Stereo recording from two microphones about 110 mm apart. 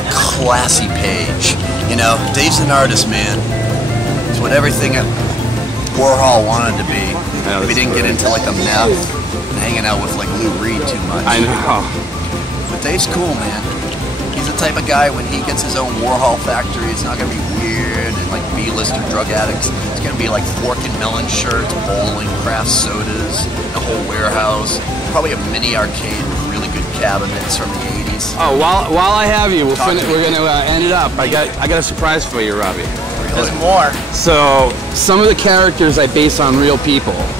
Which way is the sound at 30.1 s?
50° right (ahead or behind).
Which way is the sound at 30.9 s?
35° right (ahead or behind).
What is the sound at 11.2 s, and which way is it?
Speech, 15° right (ahead or behind).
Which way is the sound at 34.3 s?
30° right (ahead or behind).